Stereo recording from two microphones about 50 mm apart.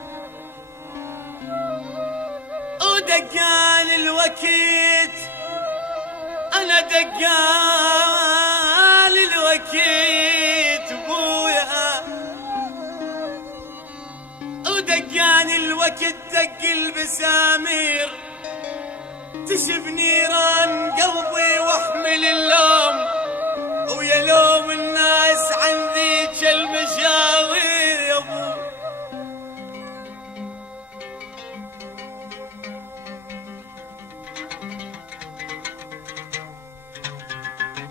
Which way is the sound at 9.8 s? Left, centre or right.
Right.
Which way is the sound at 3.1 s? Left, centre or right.
Right.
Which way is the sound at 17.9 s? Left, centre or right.
Right.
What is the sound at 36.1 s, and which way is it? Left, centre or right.
Music, right.